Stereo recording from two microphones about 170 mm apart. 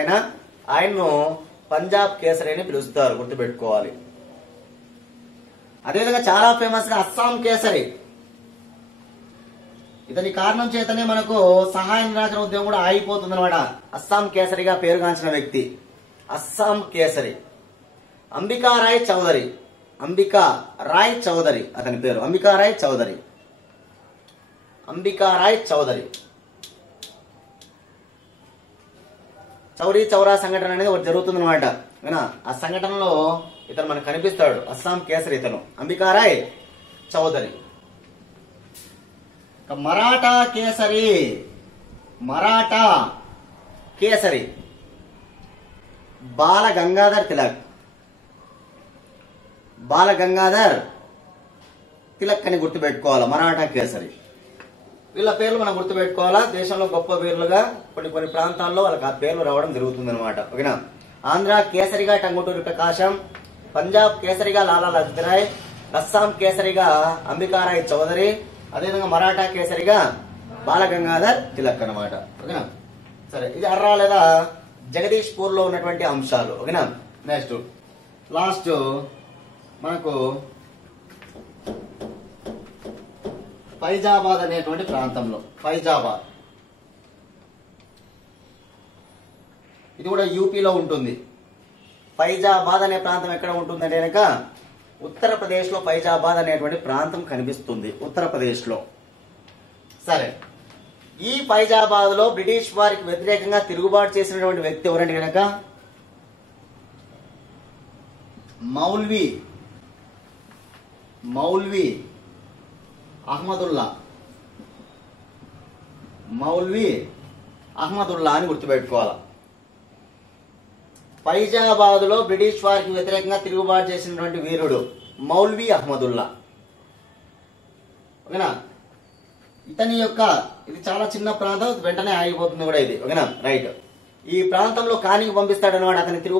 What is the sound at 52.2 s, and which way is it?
A man's voice, 15° left (ahead or behind).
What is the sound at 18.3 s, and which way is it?
Speech, 10° left (ahead or behind).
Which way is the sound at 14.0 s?
10° left (ahead or behind).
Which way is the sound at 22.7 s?
15° left (ahead or behind).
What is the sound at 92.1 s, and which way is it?
A man's voice, 15° left (ahead or behind).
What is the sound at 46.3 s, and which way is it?
A man's voice, 15° left (ahead or behind).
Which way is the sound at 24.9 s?
10° left (ahead or behind).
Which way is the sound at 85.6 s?
10° left (ahead or behind).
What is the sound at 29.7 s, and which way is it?
A man's voice, 10° left (ahead or behind).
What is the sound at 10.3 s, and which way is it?
Speech, 5° left (ahead or behind).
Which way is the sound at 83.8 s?
10° right (ahead or behind).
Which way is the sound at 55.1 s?
10° left (ahead or behind).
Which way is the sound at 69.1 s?
10° left (ahead or behind).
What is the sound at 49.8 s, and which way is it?
A man's voice, 15° left (ahead or behind).